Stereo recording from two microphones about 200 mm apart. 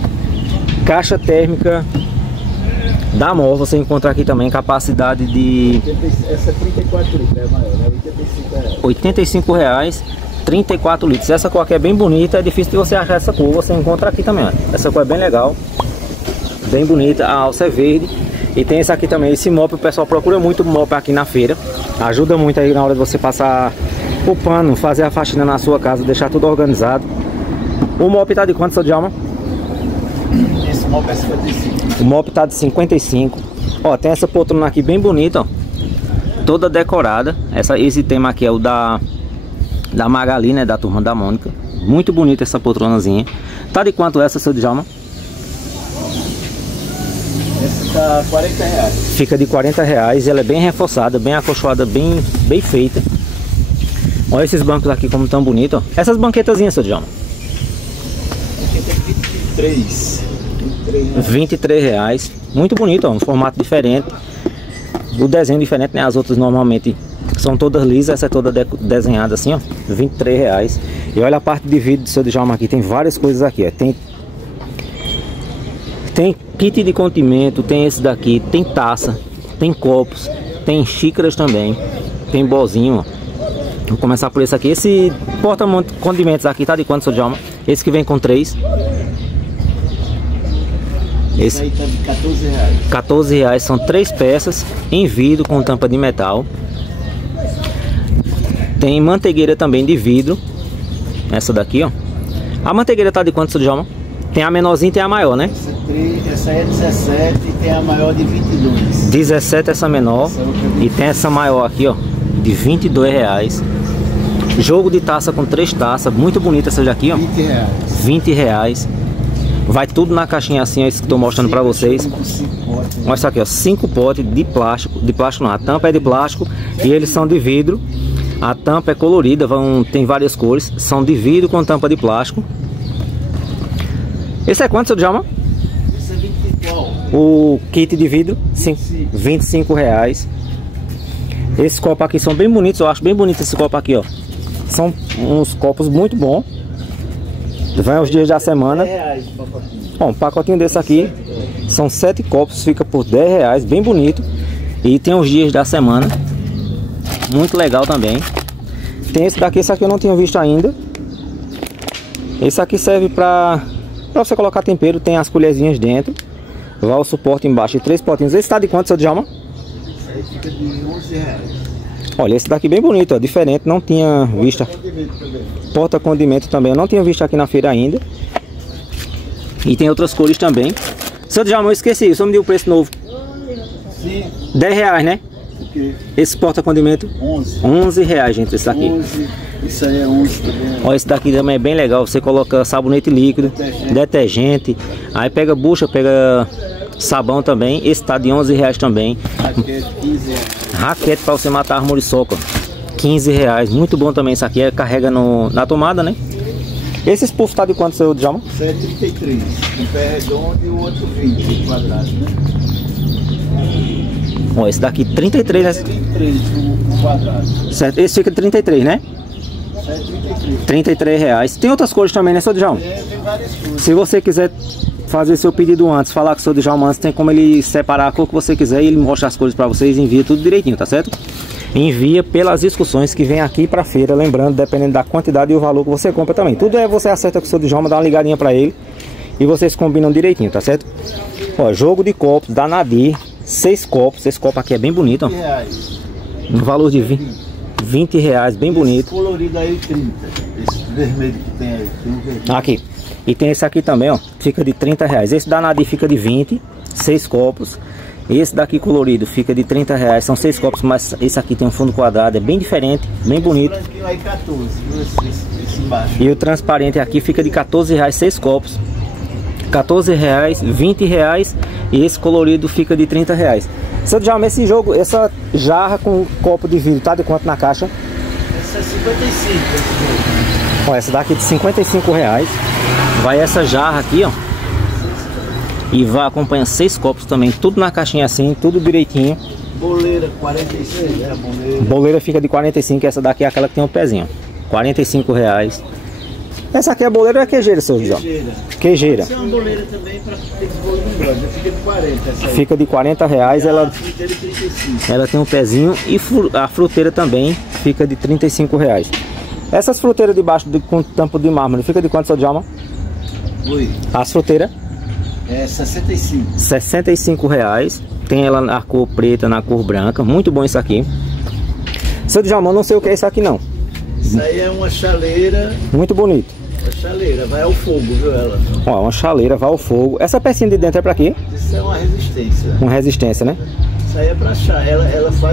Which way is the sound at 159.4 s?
5° left (ahead or behind).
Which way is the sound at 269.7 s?
5° right (ahead or behind).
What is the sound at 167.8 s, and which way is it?
Speech, 10° right (ahead or behind).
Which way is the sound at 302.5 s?
10° right (ahead or behind).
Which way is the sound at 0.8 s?
5° right (ahead or behind).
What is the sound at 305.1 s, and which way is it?
Speech, 15° left (ahead or behind).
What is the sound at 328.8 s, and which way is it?
Speech, 5° right (ahead or behind).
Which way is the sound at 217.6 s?
Centre (ahead or behind).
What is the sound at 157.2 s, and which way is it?
Speech, 5° right (ahead or behind).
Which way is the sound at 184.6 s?
Centre (ahead or behind).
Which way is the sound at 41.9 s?
5° right (ahead or behind).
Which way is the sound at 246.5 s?
5° right (ahead or behind).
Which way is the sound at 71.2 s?
5° right (ahead or behind).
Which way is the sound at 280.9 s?
15° right (ahead or behind).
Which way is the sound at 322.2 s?
10° right (ahead or behind).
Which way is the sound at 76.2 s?
10° right (ahead or behind).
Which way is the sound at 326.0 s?
10° right (ahead or behind).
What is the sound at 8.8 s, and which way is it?
Speech, centre (ahead or behind).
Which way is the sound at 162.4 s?
Centre (ahead or behind).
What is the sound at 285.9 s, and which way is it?
Speech, 5° left (ahead or behind).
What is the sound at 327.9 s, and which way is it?
Speech, 70° left (ahead or behind).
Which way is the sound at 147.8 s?
5° right (ahead or behind).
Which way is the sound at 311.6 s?
5° right (ahead or behind).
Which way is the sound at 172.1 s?
5° right (ahead or behind).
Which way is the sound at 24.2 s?
Centre (ahead or behind).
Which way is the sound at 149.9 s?
5° right (ahead or behind).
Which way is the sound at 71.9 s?
5° right (ahead or behind).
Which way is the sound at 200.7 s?
5° left (ahead or behind).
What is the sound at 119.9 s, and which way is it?
Speech, centre (ahead or behind).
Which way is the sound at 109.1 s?
Centre (ahead or behind).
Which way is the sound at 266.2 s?
5° right (ahead or behind).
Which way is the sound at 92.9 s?
Centre (ahead or behind).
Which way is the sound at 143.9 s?
5° left (ahead or behind).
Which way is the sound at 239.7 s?
10° right (ahead or behind).